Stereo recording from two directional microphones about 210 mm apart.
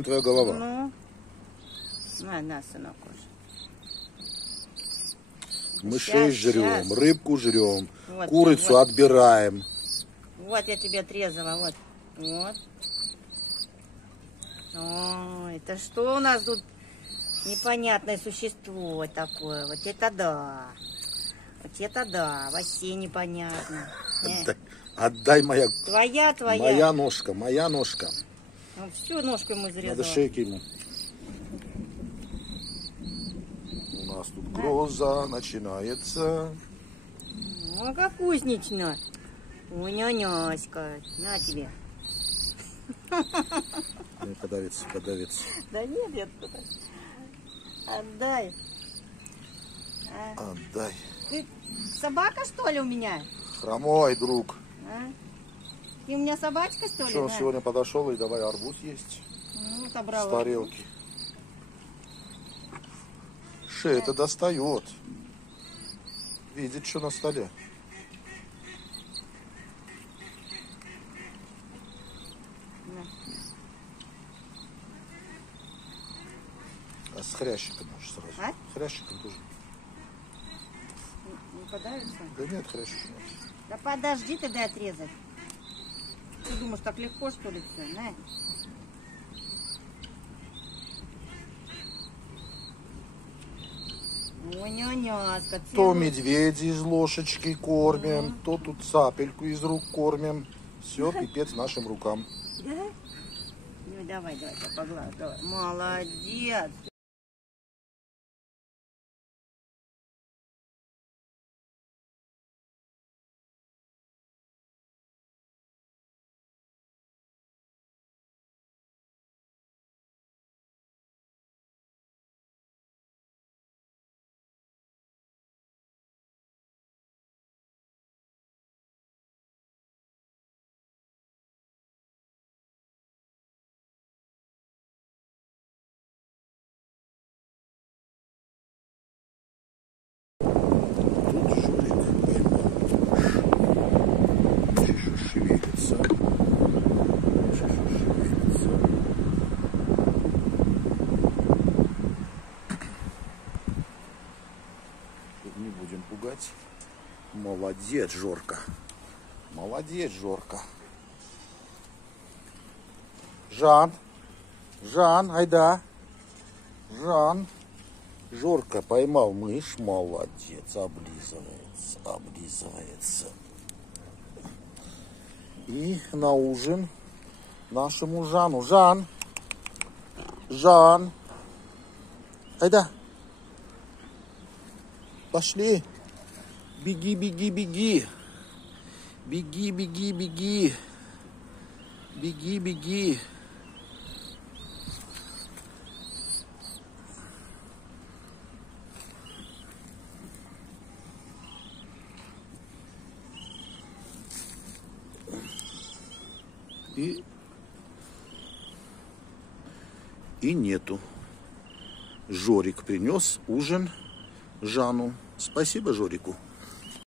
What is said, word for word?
Твоя голова. Ну, на, на, сынок уже. Мышей сейчас, жрем, сейчас. Рыбку жрем, вот, курицу вот. Отбираем. Вот я тебе отрезала, вот. Вот. Ой, это что у нас тут непонятное существо такое? Вот это да. Вот это да, вообще непонятно. Отдай, отдай моя... Твоя, твоя. Моя ножка, моя ножка. Ну, всю ножку ему изрезала. Надо шейки ему. У нас тут гроза начинается. Ну, как вкуснично. Ой, няняська. На тебе. Подавится, подавится. Да нет, нет. Отдай. А? Отдай. Ты собака, что ли, у меня? Хромой, друг. А? Ты у меня собачка, что ли? Что, он да? сегодня подошел и давай арбуз есть. Ну, с тарелки. Шея это достает. Видит, что на столе. А с хрящиком можешь сразу. А? Хрящиком тоже. Не подавится? Да нет, хрящиком. Да подожди ты, дай отрезать. Ты думаешь, так легко, что ли, все? На. Ой, няняська. То медведи из ложечки кормим, mm. то тут цапельку из рук кормим. Все, пипец нашим рукам. Да? Ну давай, давай, я поглажу. Молодец. Молодец, Жорка. Молодец, Жорка. Жан. Жан, айда. Жан. Жорка поймал мышь. Молодец. Облизывается. Облизывается. И на ужин нашему Жану. Жан. Жан. Айда. Пошли. Беги, беги, беги. Беги, беги, беги. Беги, беги. И, и нету. Жорик принес ужин Жану. Спасибо Жорику.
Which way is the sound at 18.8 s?
10° right (ahead or behind).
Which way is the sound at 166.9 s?
10° right (ahead or behind).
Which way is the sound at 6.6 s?
20° right (ahead or behind).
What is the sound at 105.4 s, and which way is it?
Speech, 15° right (ahead or behind).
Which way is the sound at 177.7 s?
10° right (ahead or behind).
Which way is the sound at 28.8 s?
30° right (ahead or behind).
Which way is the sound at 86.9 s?
15° right (ahead or behind).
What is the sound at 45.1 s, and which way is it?
Speech, 20° right (ahead or behind).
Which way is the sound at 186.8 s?
10° right (ahead or behind).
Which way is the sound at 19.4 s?
25° right (ahead or behind).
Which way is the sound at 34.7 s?
Centre (ahead or behind).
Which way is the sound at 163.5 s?
Centre (ahead or behind).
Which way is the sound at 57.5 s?
5° left (ahead or behind).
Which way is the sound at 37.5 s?
30° right (ahead or behind).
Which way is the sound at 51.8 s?
20° right (ahead or behind).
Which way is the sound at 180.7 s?
25° right (ahead or behind).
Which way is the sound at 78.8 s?
5° left (ahead or behind).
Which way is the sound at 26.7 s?
Centre (ahead or behind).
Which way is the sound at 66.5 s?
Centre (ahead or behind).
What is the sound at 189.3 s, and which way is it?
Speech, 5° right (ahead or behind).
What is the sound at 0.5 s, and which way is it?
Speech, 15° right (ahead or behind).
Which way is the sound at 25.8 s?
30° right (ahead or behind).